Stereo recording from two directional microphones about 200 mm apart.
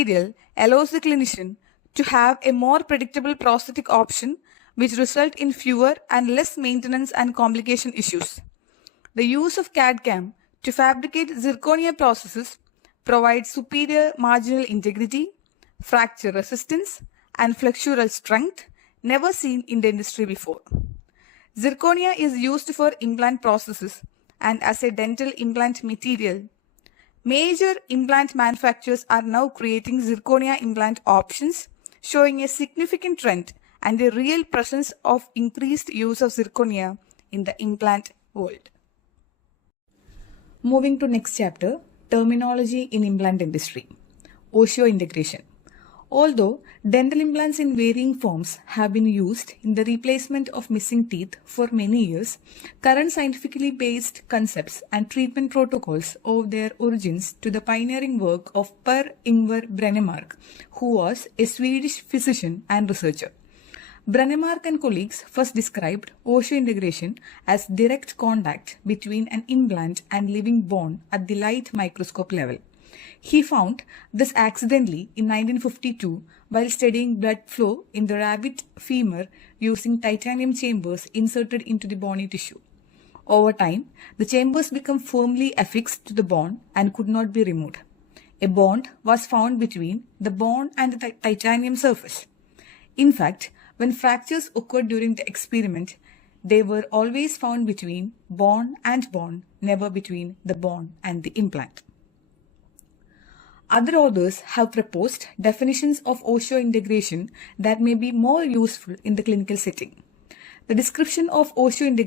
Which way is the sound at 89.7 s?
50° left (ahead or behind).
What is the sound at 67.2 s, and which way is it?
Speech, 50° left (ahead or behind).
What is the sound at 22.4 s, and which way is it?
A woman's voice, 55° left (ahead or behind).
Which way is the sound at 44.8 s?
50° left (ahead or behind).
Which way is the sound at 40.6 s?
30° left (ahead or behind).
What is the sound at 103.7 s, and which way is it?
Speech, 40° left (ahead or behind).